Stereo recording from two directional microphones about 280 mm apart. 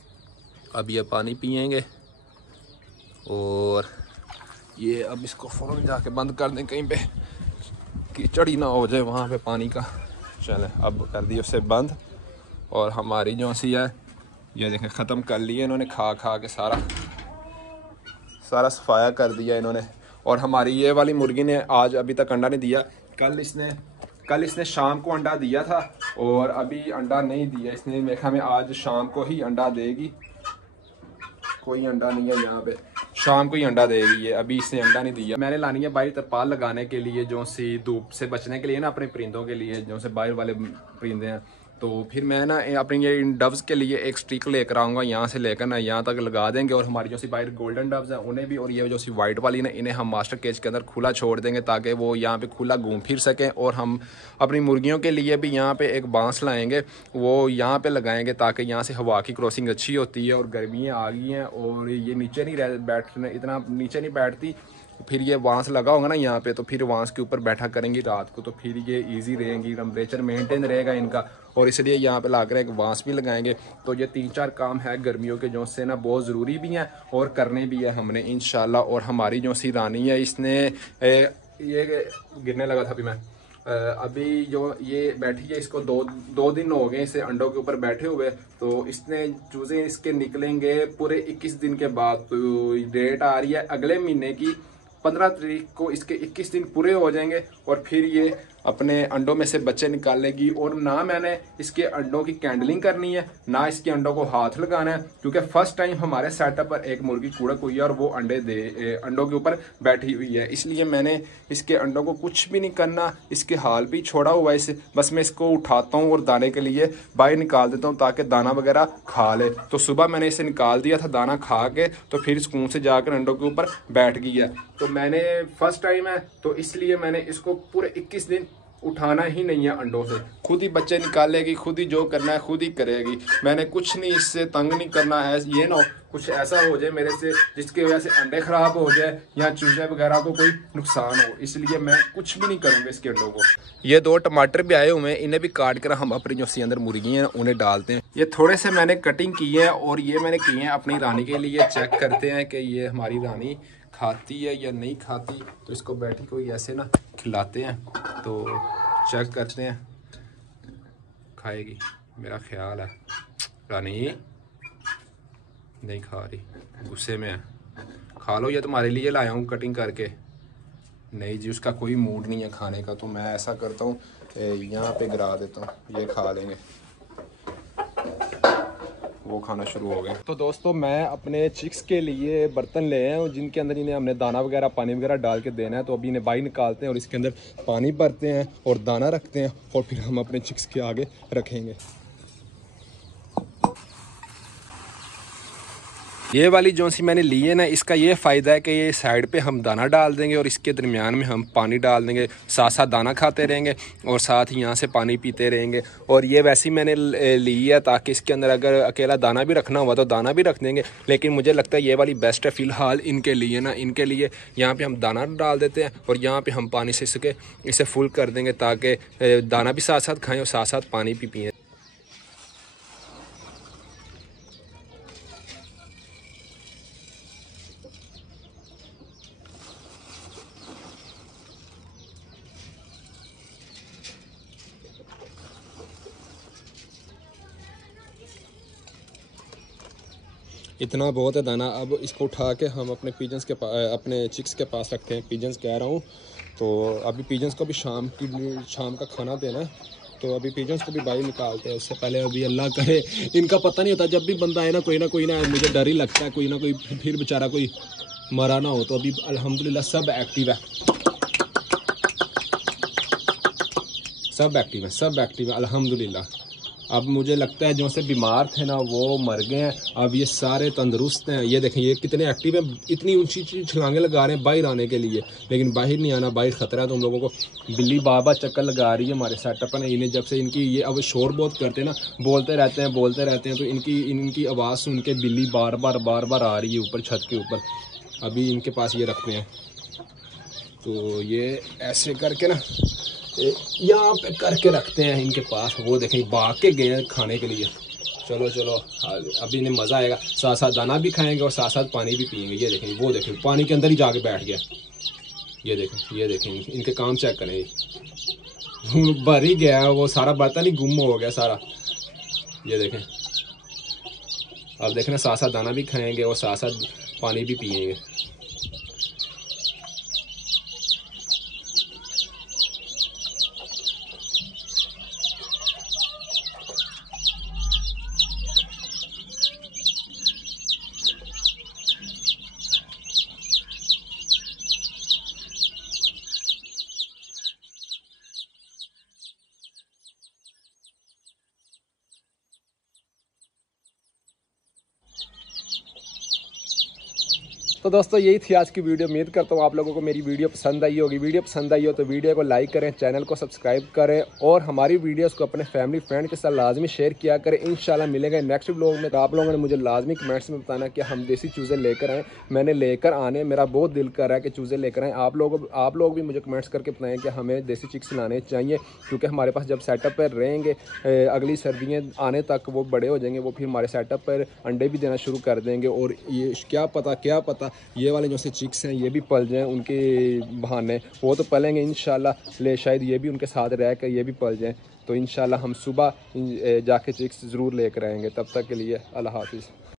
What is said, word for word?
अब ये पानी पिएंगे और ये अब इसको फ़ौरन जाके बंद कर दें, कहीं पे कीचड़ ही ना हो जाए वहाँ पे पानी का। चलें अब कर दिए उसे बंद। और हमारी जो सी है ये देखें ख़त्म कर लिए इन्होंने, खा खा के सारा सारा सफाया कर दिया इन्होंने। और हमारी ये वाली मुर्गी ने आज अभी तक अंडा नहीं दिया। कल इसने कल इसने शाम को अंडा दिया था और अभी अंडा नहीं दिया इसने। देखा में आज शाम को ही अंडा देगी। कोई अंडा नहीं है यहाँ पे, शाम को ही अंडा देगी ये, अभी इसने अंडा नहीं दिया। मैंने लानी है बाहर तरपाल लगाने के लिए, जो सी धूप से बचने के लिए ना, अपने परिंदों के लिए, जो से बाहर वाले परिंदे हैं। तो फिर मैं ना अपने ये डव्स के लिए एक स्टिक लेकर आऊँगा, यहाँ से लेकर ना यहाँ तक लगा देंगे। और हमारी जो सी बाहर गोल्डन डव्स हैं उन्हें भी, और ये जो सी वाइट वाली ना, इन्हें हम मास्टर केज के अंदर खुला छोड़ देंगे ताकि वो यहाँ पे खुला घूम फिर सकें। और हम अपनी मुर्गियों के लिए भी यहाँ पे एक बांस लाएंगे, वो यहाँ पे लगाएंगे ताकि यहाँ से हवा की क्रॉसिंग अच्छी होती है। और गर्मियाँ आ गई हैं और ये नीचे नहीं रह बैठने इतना नीचे नहीं बैठती, फिर ये वांस लगा होगा ना यहाँ पे, तो फिर वांस के ऊपर बैठा करेंगी रात को, तो फिर ये इजी रहेंगी, टेम्परेचर मेंटेन रहेगा इनका। और इसलिए यहाँ पे लाकर एक वांस भी लगाएंगे। तो ये तीन चार काम है गर्मियों के जो से ना बहुत ज़रूरी भी हैं और करने भी है हमने इंशाल्लाह। और हमारी जो सी रानी है इसने ए, ये गिरने लगा था अभी मैं अभी जो ये बैठी है, इसको दो दो दिन हो गए इसे अंडों के ऊपर बैठे हुए। तो इसने चूज़े इसके निकलेंगे पूरे इक्कीस दिन के बाद। तो डेट आ रही है अगले महीने की पंद्रह तारीख को, इसके इक्कीस दिन पूरे हो जाएंगे और फिर ये अपने अंडों में से बच्चे निकालेगी। और ना मैंने इसके अंडों की कैंडलिंग करनी है, ना इसके अंडों को हाथ लगाना है, क्योंकि फर्स्ट टाइम हमारे सेटअप पर एक मुर्गी कूड़क हुई है और वो अंडे दे अंडों के ऊपर बैठी हुई है। इसलिए मैंने इसके अंडों को कुछ भी नहीं करना, इसके हाल भी छोड़ा हुआ है इसे। बस मैं इसको उठाता हूँ और दाने के लिए बाहर निकाल देता हूँ ताकि दाना वगैरह खा ले। तो सुबह मैंने इसे निकाल दिया था दाना खा के, तो फिर सुकून से जाकर अंडों के ऊपर बैठ गई है। तो मैंने फर्स्ट टाइम है तो इसलिए मैंने इसको पूरे इक्कीस दिन उठाना ही नहीं है अंडों से। खुद ही बच्चे निकालेगी, खुद ही जो करना है खुद ही करेगी। मैंने कुछ नहीं इससे तंग नहीं करना है। ये ना कुछ ऐसा हो जाए मेरे से जिसकी वजह से अंडे खराब हो जाए या चूजे वगैरह को कोई नुकसान हो, इसलिए मैं कुछ भी नहीं करूँगा इसके अंडों को। ये दो टमाटर भी आए हुए हैं, इन्हें भी काट कर हम अपनी जो सी अंदर मुर्गी हैं उन्हें डालते हैं। ये थोड़े से मैंने कटिंग की है और ये मैंने की है अपनी रानी के लिए। चेक करते हैं कि ये हमारी रानी खाती है या नहीं खाती। तो इसको बैठी कोई ऐसे ना खिलाते हैं तो चेक करते हैं, खाएगी मेरा ख्याल है। रानी नहीं खा रही, गुस्से में है। खा लो, ये तुम्हारे लिए लाया हूँ कटिंग करके। नहीं जी, उसका कोई मूड नहीं है खाने का। तो मैं ऐसा करता हूँ यहाँ पे गिरा देता हूँ, ये खा लेंगे। वो खाना शुरू हो गया। तो दोस्तों मैं अपने चिक्स के लिए बर्तन ले आए हूँ जिनके अंदर इन्हें हमने दाना वगैरह पानी वगैरह डाल के देना है। तो अभी इन्हें बाहर निकालते हैं और इसके अंदर पानी भरते हैं और दाना रखते हैं और फिर हम अपने चिक्स के आगे रखेंगे। ये वाली जो सी मैंने ली है ना, इसका ये फ़ायदा है कि ये साइड पे हम दाना डाल देंगे और इसके दरमियान में हम पानी डाल देंगे, साथ साथ दाना खाते रहेंगे और साथ ही यहाँ से पानी पीते रहेंगे। और ये वैसी मैंने ली है ताकि इसके अंदर अगर अकेला दाना भी रखना हुआ तो दाना भी रख देंगे, लेकिन मुझे लगता है ये वाली बेस्ट है फ़िलहाल इनके लिए ना। इनके लिए यहाँ पर हम दाना डाल देते हैं और यहाँ पर हम पानी से इसके इसे फुल कर देंगे ताकि दाना भी साथ साथ खाएँ और साथ साथ पानी भी पिएँ। इतना बहुत है दाना। अब इसको उठा के हम अपने पिजन्स के अपने चिक्स के पास रखते हैं। पिजन्स कह रहा हूँ तो अभी पिजन्स को भी शाम की शाम का खाना देना है, तो अभी पिजन्स को भी बाहर निकालते हैं। उससे पहले अभी अल्लाह करे, इनका पता नहीं होता, जब भी बंदा आए ना कोई ना कोई ना, मुझे डर ही लगता है कोई ना कोई फिर बेचारा कोई मरा ना हो। तो अभी अल्हम्दुलिल्लाह सब एक्टिव है, सब एक्टिव है, सब एक्टिव है अल्हम्दुलिल्लाह। अब मुझे लगता है जो से बीमार थे ना वो मर गए हैं, अब ये सारे तंदुरुस्त हैं। ये देखें ये कितने एक्टिव हैं, इतनी ऊंची ऊंची छलांगे लगा रहे हैं बाहर आने के लिए, लेकिन बाहर नहीं आना, बाहर ख़तरा है तुम लोगों को। बिल्ली बाबा चक्कर लगा रही है हमारे सेटअप में। इन्हें जब से इनकी ये अब शोर बहुत करते हैं ना, बोलते रहते हैं बोलते रहते हैं, तो इनकी इनकी आवाज़ सुन के बिल्ली बार बार बार बार आ रही है ऊपर छत के ऊपर। अभी इनके पास ये रखते हैं, तो ये ऐसे करके ना यहाँ पे करके रखते हैं इनके पास। वो देखें भाग के गए हैं खाने के लिए। चलो चलो अभी इन्हें मज़ा आएगा, साथ साथ दाना भी खाएंगे और साथ साथ पानी भी पिएंगे। ये देखें, वो देखें पानी के अंदर ही जाके बैठ गया। ये देखें, ये देखें इनके काम चेक करें, भर ही गया वो सारा, बर्तन ही गुम हो गया सारा। ये देखें, अब देखना साथ साथ दाना भी खाएंगे और साथ साथ पानी भी पिएंगे। तो दोस्तों यही थी आज की वीडियो। उम्मीद करता हूँ आप लोगों को मेरी वीडियो पसंद आई होगी। वीडियो पसंद आई हो तो वीडियो को लाइक करें, चैनल को सब्सक्राइब करें और हमारी वीडियोस को अपने फैमिली फ्रेंड के साथ लाजमी शेयर किया करें। इंशाल्लाह मिलेंगे नेक्स्ट व्लॉग में। तो आप लोगों ने मुझे लाजमी कमेंट्स में बताना कि हम देसी चूज़े लेकर आएँ। मैंने लेकर आने, मेरा बहुत दिल कर रहा है कि चूज़े लेकर आएँ। आप लोग आप लोग भी मुझे कमेंट्स करके बताएँ कि हमें देसी चिक्स लाने चाहिए, क्योंकि हमारे पास जब सेटअप पर रहेंगे अगली सर्दियाँ आने तक वो बड़े हो जाएंगे, वो फिर हमारे सेटअप पर अंडे भी देना शुरू कर देंगे। और ये क्या पता क्या पता ये वाले जो से चिक्स हैं ये भी पल जाएं उनके बहाने, वो तो पलेंगे इंशाल्लाह, ले शायद ये भी उनके साथ रह कर ये भी पल जाएं। तो इंशाल्लाह हम सुबह जाके चिक्स ज़रूर लेकर आएंगे। तब तक के लिए अल्लाह हाफिज़।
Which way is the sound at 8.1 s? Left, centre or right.
Centre.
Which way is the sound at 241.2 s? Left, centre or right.
Centre.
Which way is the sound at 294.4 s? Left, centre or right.
Centre.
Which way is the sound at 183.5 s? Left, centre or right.
Centre.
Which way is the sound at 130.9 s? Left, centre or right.
Centre.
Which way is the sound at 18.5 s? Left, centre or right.
Centre.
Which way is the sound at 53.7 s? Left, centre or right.
Centre.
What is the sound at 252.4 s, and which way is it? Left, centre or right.
Speech, centre.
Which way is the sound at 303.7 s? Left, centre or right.
Centre.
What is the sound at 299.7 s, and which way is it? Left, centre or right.
Speech, centre.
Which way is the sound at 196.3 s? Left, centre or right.
Centre.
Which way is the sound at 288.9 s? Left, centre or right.
Centre.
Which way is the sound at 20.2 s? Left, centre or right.
Centre.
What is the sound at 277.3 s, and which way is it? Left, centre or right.
Speech, centre.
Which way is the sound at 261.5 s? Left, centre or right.
Centre.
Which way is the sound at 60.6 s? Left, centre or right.
Centre.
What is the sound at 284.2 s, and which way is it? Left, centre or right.
Speech, centre.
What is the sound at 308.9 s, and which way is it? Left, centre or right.
Speech, centre.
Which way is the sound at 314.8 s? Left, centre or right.
Centre.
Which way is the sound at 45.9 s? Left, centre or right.
Centre.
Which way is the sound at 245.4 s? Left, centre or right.
Left.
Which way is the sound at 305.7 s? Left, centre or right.
Centre.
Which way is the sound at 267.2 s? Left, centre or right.
Centre.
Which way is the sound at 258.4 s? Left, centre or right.
Centre.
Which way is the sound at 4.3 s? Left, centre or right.
Centre.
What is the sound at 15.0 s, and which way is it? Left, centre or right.
Speech, centre.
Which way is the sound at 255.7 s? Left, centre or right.
Left.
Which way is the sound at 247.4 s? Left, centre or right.
Centre.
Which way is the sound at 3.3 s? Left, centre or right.
Centre.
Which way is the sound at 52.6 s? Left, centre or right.
Centre.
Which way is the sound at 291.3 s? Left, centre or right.
Centre.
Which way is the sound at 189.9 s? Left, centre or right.
Centre.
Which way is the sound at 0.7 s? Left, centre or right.
Centre.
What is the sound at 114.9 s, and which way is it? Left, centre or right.
A man's voice, centre.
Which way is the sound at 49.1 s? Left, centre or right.
Centre.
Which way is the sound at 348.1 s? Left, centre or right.
Centre.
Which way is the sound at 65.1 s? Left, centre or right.
Centre.